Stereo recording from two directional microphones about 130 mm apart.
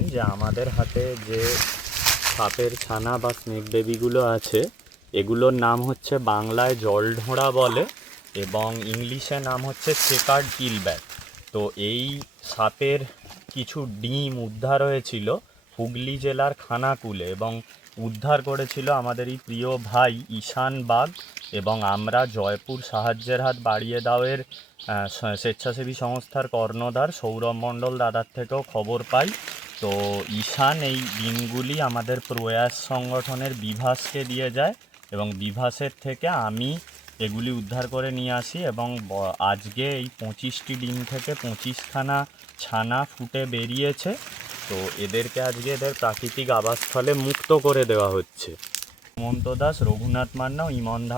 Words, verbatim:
যে আমাদের হাতে যে সাপের ছানা বা স্নেক বেবিগুলো আছে এগুলোর নাম হচ্ছে বাংলায় জলঢোঁড়া বলে এবং ইংলিশে নাম হচ্ছে চেকার্ড কিলব্যাক। তো এই সাপের কিছু ডিম উদ্ধার হয়েছিল হুগলি জেলার খানাকুলে এবং উদ্ধার করেছিল আমাদের এই প্রিয় ভাই ঈশান বাগ এবং আমরা জয়পুর সাহায্যের হাত বাড়িয়ে দাওয়ের স্বেচ্ছাসেবী সংস্থার কর্ণধার সৌরভ মণ্ডল দাদার থেকেও খবর পাই। তো ঈশান এই ডিমগুলি আমাদের প্রয়াস সংগঠনের বিভাসকে দিয়ে যায় এবং বিভাসের থেকে আমি এগুলি উদ্ধার করে নিয়ে আসি এবং আজকে এই পঁচিশটি ডিম থেকে পঁচিশখানা ছানা ফুটে বেরিয়েছে। তো এদেরকে আজকে এদের প্রাকৃতিক আবাসস্থলে মুক্ত করে দেওয়া হচ্ছে। হেমন্ত দাস, রঘুনাথ মান্না ও ইমন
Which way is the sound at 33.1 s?
25° left (ahead or behind).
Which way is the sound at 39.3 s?
45° left (ahead or behind).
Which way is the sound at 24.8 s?
30° left (ahead or behind).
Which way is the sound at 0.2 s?
10° left (ahead or behind).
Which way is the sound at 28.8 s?
10° left (ahead or behind).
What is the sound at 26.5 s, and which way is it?
Speech, 5° left (ahead or behind).